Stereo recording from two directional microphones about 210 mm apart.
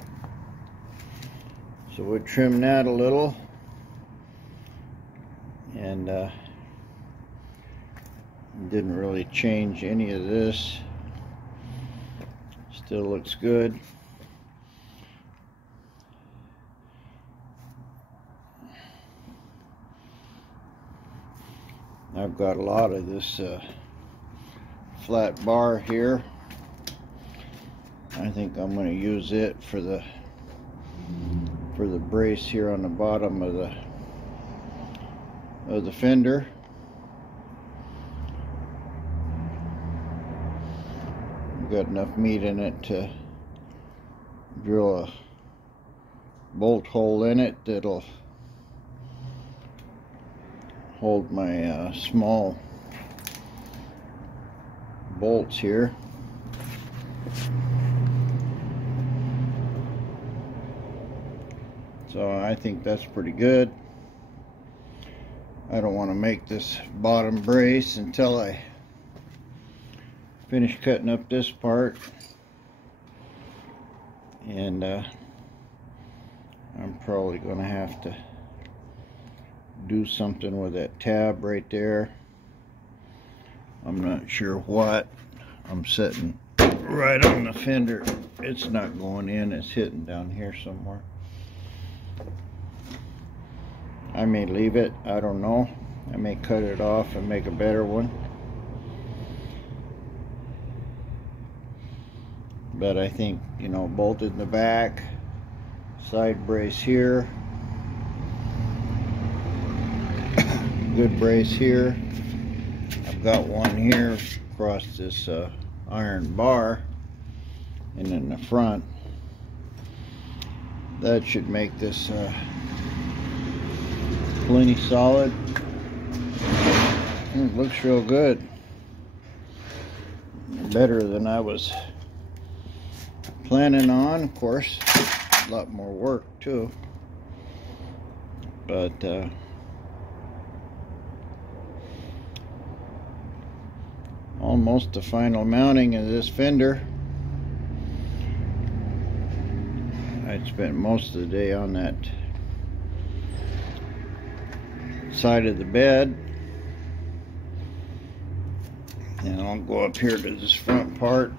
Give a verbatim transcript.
So we'll trim that a little, and uh, didn't really change any of this. Still looks good. I've got a lot of this uh, flat bar here. I think I'm going to use it for the for the brace here on the bottom of the of the fender. Got enough meat in it to drill a bolt hole in it that'll hold my uh, small bolts here. So I think that's pretty good. I don't want to make this bottom brace until I finish cutting up this part, and uh, I'm probably going to have to do something with that tab right there. I'm not sure what. I'm sitting right on the fender. It's not going in, it's hitting down here somewhere. I may leave it, I don't know. I may cut it off and make a better one. But I think, you know, bolted in the back, side brace here, good brace here. I've got one here across this uh, iron bar, and in the front. That should make this uh, plenty solid. It looks real good. Better than I was planning on, of course. A lot more work too, but uh, almost the final mounting of this fender. I spent most of the day on that side of the bed, and I'll go up here to this front part.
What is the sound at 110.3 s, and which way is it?
Vehicle, 20° left (ahead or behind).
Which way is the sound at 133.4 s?
15° left (ahead or behind).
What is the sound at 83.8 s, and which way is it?
Speech, 10° left (ahead or behind).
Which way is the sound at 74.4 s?
10° left (ahead or behind).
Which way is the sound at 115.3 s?
10° left (ahead or behind).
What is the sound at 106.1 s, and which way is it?
Speech, 10° left (ahead or behind).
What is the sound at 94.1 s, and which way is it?
Speech, 10° left (ahead or behind).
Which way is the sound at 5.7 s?
10° right (ahead or behind).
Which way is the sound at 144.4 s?
10° left (ahead or behind).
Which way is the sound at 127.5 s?
10° left (ahead or behind).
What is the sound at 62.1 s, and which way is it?
Speech, 15° left (ahead or behind).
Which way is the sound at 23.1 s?
5° right (ahead or behind).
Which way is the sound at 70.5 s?
10° left (ahead or behind).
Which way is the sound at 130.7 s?
10° right (ahead or behind).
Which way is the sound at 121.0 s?
15° left (ahead or behind).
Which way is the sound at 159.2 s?
15° left (ahead or behind).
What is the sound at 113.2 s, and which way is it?
Speech, 15° left (ahead or behind).